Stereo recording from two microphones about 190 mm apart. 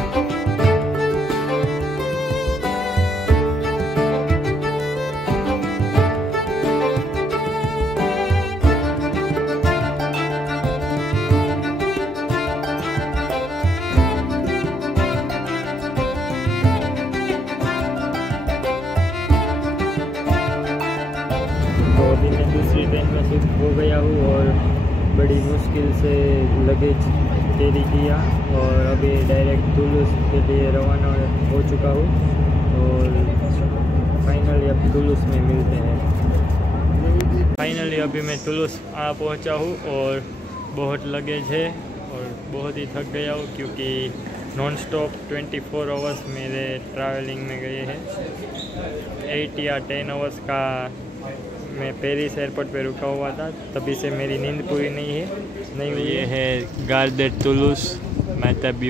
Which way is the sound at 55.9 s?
5° right (ahead or behind).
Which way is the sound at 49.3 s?
5° left (ahead or behind).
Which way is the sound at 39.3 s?
5° left (ahead or behind).